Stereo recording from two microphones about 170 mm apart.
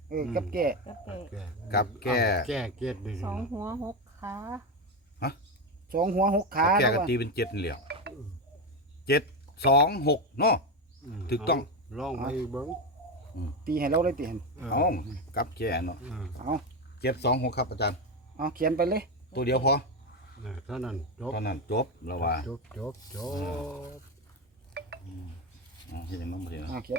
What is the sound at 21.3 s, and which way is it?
Speech, 70° left (ahead or behind).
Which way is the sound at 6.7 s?
70° left (ahead or behind).